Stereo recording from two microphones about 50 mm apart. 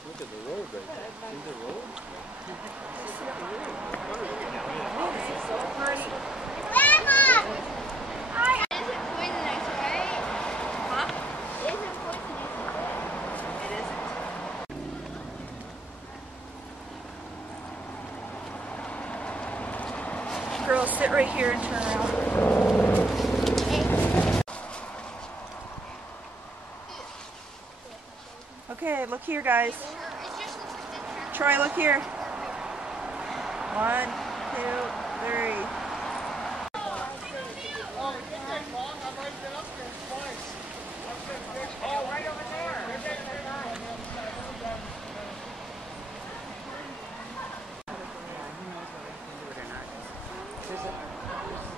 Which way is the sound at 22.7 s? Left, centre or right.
Left.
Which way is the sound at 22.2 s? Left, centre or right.
Left.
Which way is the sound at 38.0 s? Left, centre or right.
Centre.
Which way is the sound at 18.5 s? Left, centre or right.
Left.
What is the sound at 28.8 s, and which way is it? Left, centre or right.
Speech, right.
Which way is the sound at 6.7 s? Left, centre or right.
Left.